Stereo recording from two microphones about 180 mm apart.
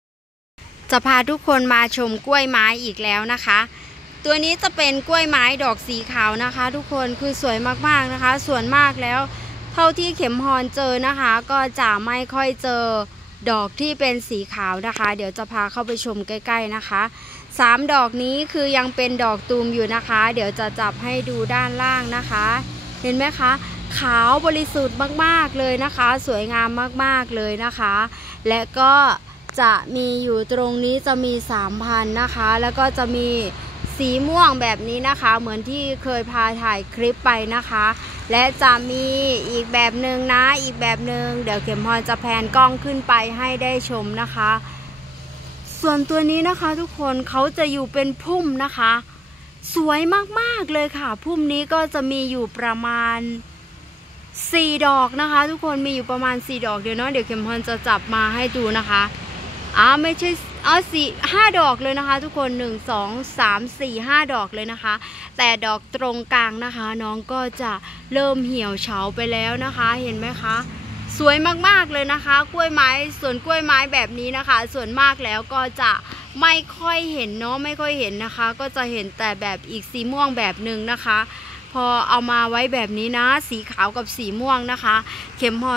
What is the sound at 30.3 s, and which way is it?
Speech, 25° right (ahead or behind).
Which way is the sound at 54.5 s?
10° right (ahead or behind).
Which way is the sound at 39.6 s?
10° right (ahead or behind).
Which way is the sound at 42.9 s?
10° right (ahead or behind).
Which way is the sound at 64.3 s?
5° right (ahead or behind).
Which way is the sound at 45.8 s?
15° right (ahead or behind).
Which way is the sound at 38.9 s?
60° right (ahead or behind).